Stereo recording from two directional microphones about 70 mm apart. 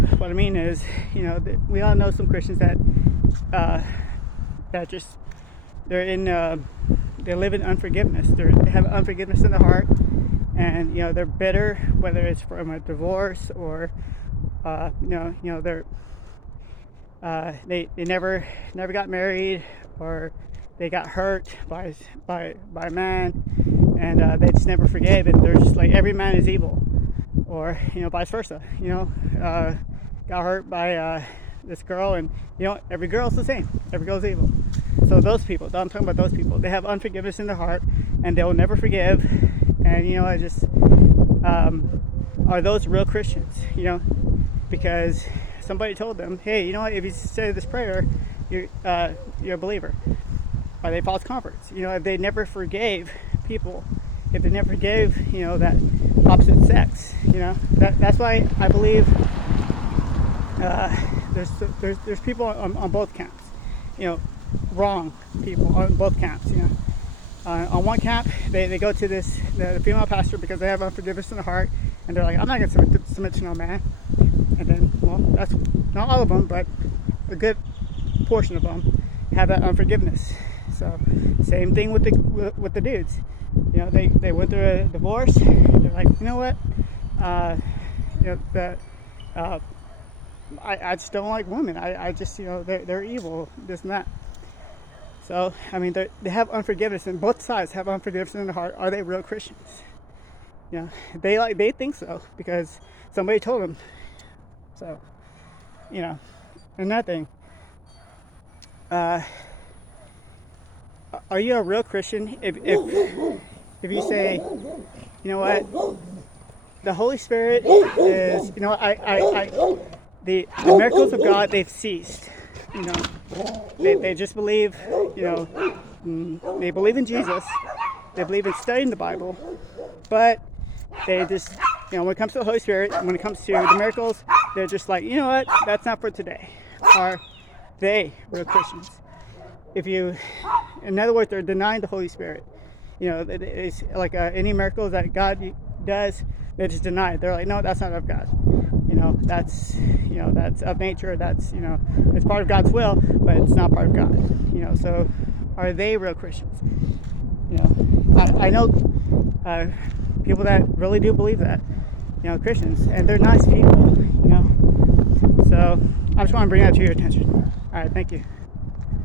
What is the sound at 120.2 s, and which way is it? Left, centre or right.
Speech, left.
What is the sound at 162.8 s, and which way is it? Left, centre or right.
Speech, left.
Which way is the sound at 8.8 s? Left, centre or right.
Left.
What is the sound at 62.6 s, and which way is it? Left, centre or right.
Speech, left.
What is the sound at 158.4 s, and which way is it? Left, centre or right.
Speech, left.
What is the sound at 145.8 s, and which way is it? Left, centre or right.
Speech, left.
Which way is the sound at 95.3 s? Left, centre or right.
Left.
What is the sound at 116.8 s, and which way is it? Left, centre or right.
Speech, left.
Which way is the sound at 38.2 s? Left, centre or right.
Left.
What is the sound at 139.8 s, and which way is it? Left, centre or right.
Speech, left.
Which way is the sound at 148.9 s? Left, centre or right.
Left.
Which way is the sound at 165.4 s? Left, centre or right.
Left.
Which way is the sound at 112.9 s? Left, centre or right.
Left.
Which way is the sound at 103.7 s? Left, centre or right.
Left.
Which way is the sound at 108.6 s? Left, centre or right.
Left.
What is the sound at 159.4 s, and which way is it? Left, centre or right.
Speech, left.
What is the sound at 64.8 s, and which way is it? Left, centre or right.
Speech, left.